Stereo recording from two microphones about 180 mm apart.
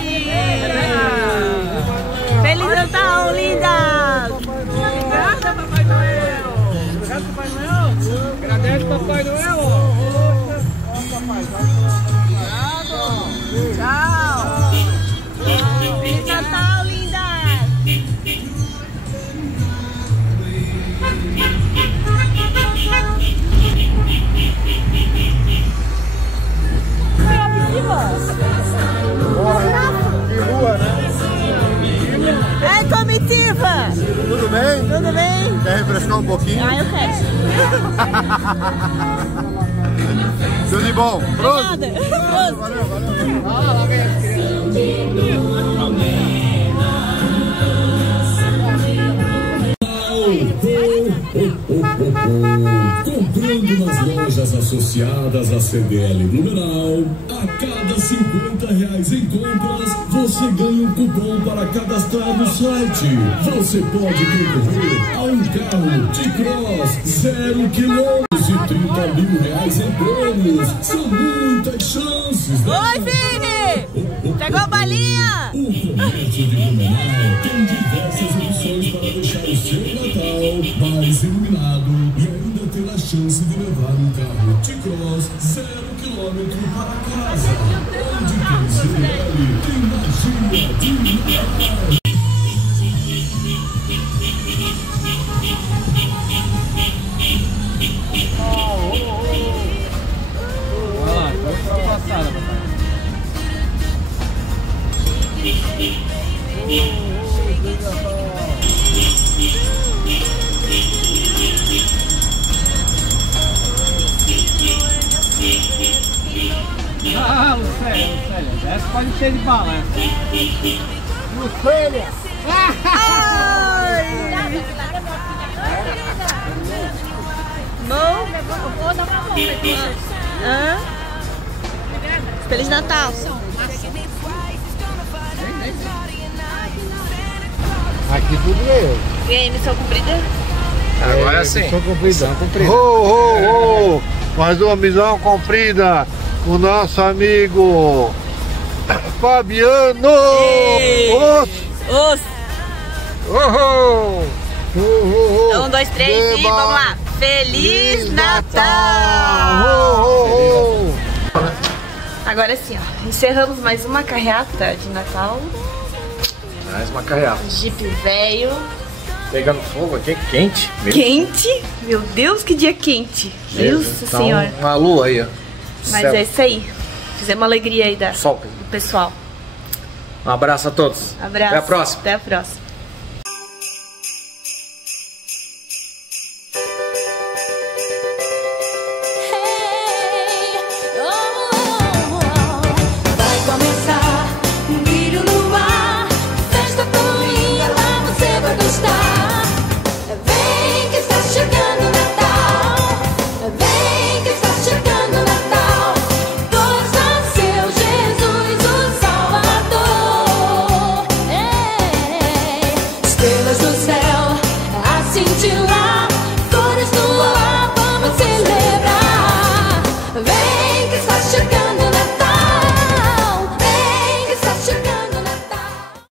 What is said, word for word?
Feliz Natal, lindas! Obrigada, Papai Noel! Obrigado, Papai Noel! Agradece, Papai Noel! Tchau! Feliz Natal, lindas! Que rua, né? É comitiva! Tudo bem? Tudo bem? Quer refrescar um pouquinho? Ah, eu quero. Tudo de bom? Pronto? Valeu, valeu, valeu. Ah, lá vem as Comprando nas lojas associadas à C D L Blumenau, a cada cinquenta reais em compras, você ganha um cupom para cadastrar no site. Você pode concorrer a um carro de cross zero quilômetros e trinta mil reais em prêmios. São muitas chances, né? Oi, Vini! Pegou balinha? O comércio de Blumenau tem diversas opções para deixar o seu Natal mais iluminado e ainda ter a chance de levar um carro T-Cross zero quilômetro para casa. Onde tem C D L, tem magia de Natal. Olha lá, foi passada, papai. Ah, Lucélia, Lucélia, essa pode ser de bala, essa. Lucélia! Ai! Não? Vou dar uma volta. Hã? Feliz Natal! Aqui tudo é eu. E aí, missão cumprida? Agora é, sim. Missão cumprida. Ho, ho, ho! Mais uma missão cumprida. O nosso amigo Fabiano! Os! Os! Oh, oh, oh, um, dois, três e vamos lá! Feliz, Feliz Natal! Natal. Oh, oh, oh. Agora sim, ó. Encerramos mais uma carreata de Natal. Mais uma carreata. Jeep velho. Pegando fogo aqui, quente. Meu. Quente? Meu Deus, que dia quente! Nossa então, Senhora! Uma lua aí, ó. Mas céu. É isso aí. Fizemos uma alegria aí da, do pessoal. Um abraço a todos. Abraço. Até a próxima. Até a próxima.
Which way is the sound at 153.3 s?
15° left (ahead or behind).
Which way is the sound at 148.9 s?
10° right (ahead or behind).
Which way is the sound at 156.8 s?
5° left (ahead or behind).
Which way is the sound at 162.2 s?
10° right (ahead or behind).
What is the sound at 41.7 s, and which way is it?
Hubbub, 40° right (ahead or behind).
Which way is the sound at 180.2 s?
10° left (ahead or behind).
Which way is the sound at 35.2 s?
25° right (ahead or behind).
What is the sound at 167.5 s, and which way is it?
Speech, 25° right (ahead or behind).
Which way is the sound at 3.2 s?
10° right (ahead or behind).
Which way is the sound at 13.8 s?
15° right (ahead or behind).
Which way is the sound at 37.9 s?
10° right (ahead or behind).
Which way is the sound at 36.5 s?
25° right (ahead or behind).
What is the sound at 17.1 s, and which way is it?
Music, 15° right (ahead or behind).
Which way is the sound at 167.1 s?
5° right (ahead or behind).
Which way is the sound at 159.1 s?
20° right (ahead or behind).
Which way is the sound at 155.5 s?
5° left (ahead or behind).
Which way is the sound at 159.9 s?
25° right (ahead or behind).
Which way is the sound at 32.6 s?
20° right (ahead or behind).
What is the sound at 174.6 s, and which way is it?
Speech, 10° left (ahead or behind).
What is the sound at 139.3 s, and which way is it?
Speech, 5° right (ahead or behind).